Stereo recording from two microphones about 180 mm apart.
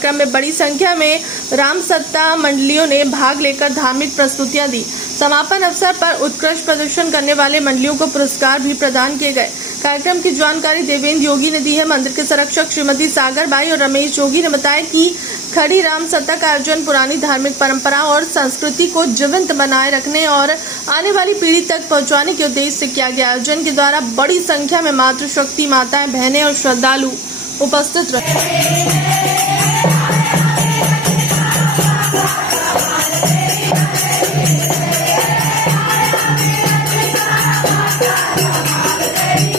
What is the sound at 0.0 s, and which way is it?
Speech, 10° right (ahead or behind).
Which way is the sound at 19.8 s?
15° right (ahead or behind).